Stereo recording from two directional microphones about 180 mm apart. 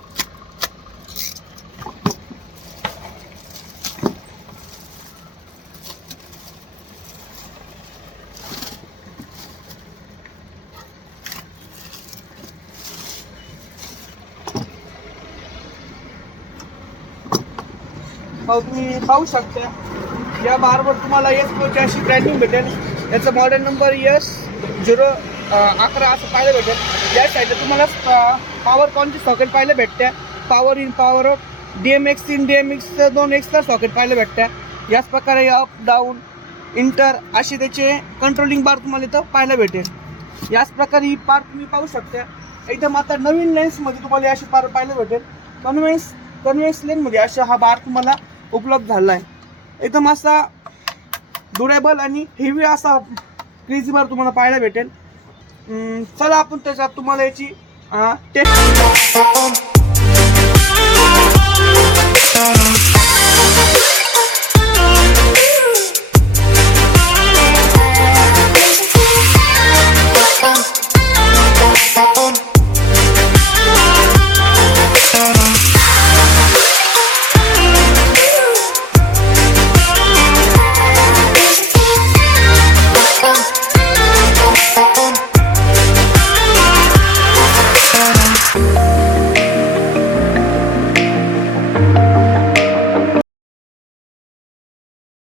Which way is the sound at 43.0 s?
25° right (ahead or behind).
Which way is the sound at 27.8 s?
45° right (ahead or behind).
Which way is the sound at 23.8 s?
55° right (ahead or behind).